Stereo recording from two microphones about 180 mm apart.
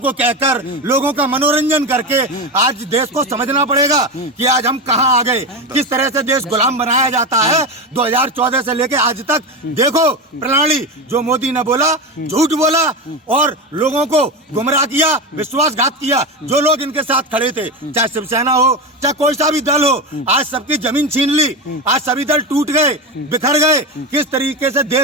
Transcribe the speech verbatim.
को कहकर लोगों का मनोरंजन करके आज देश को समझना पड़ेगा कि आज हम कहां आ गए, किस तरह से देश गुलाम बनाया जाता है। दो हज़ार चौदह से लेके आज तक देखो प्रणाली, जो मोदी ने बोला झूठ बोला और लोगों को गुमराह किया, विश्वासघात किया। जो लोग इनके साथ खड़े थे, चाहे शिवसेना हो चाहे कोई सा भी दल हो, आज सबकी जमीन छीन ली, आज सभी दल टूट गए, बिखर गए। किस तरीके से देश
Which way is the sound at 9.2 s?
15° right (ahead or behind).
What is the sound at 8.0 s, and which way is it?
A man's voice, 10° right (ahead or behind).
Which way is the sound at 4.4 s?
35° right (ahead or behind).